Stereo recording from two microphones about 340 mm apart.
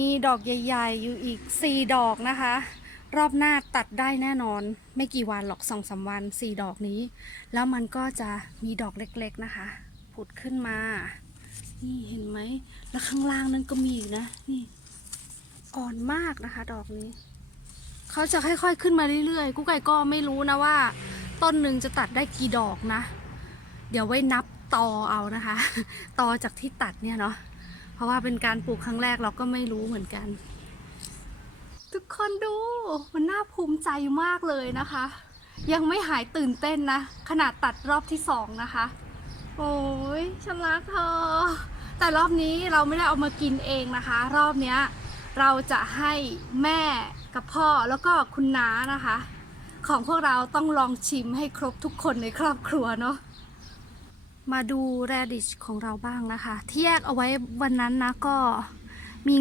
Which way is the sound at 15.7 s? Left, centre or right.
Centre.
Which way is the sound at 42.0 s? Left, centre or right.
Centre.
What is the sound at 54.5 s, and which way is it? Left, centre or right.
A woman's voice, centre.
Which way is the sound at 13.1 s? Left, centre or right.
Centre.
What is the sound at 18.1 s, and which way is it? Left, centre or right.
A woman's voice, centre.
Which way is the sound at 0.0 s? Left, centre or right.
Centre.